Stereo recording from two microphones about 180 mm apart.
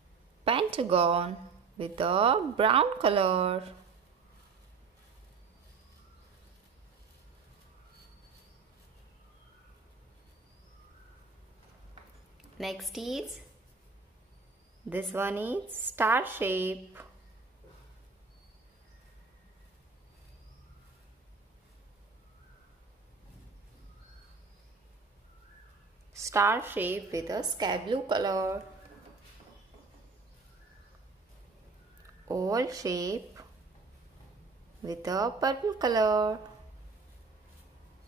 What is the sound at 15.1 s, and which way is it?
A woman's voice, 10° right (ahead or behind).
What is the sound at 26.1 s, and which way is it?
A woman's voice, 15° right (ahead or behind).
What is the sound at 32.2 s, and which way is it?
Speech, 20° right (ahead or behind).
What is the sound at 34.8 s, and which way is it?
Speech, 20° right (ahead or behind).